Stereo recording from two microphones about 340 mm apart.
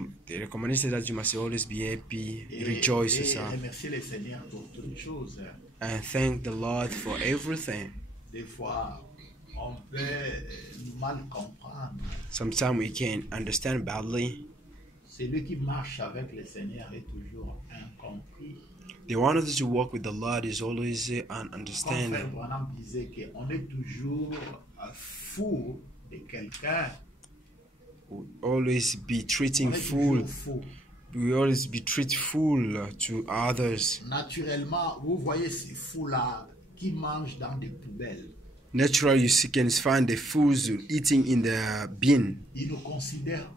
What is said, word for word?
Des recommandations da Juma se always be happy, et, rejoice. Et remercier le Seigneur pour toutes choses. And thank the Lord for everything. Des fois, on peut mal comprendre. Sometimes we can understand badly. Celui qui marche avec le Seigneur est toujours incompris. The one who does walk with the Lord is always an understanding. Comme Frère Branham disait qu'on est toujours fou de quelqu'un. We always be treating fool. We always be treat fool to others. Naturellement, vous voyez ces fous-là qui mangent dans des poubelles. Naturally, you can find the fools eating in the bin. Ils nous considèrent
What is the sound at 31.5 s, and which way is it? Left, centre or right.
Speech, left.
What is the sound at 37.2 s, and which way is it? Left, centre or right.
Speech, left.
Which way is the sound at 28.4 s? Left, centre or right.
Centre.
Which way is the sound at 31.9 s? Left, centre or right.
Centre.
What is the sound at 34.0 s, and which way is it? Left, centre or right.
Speech, left.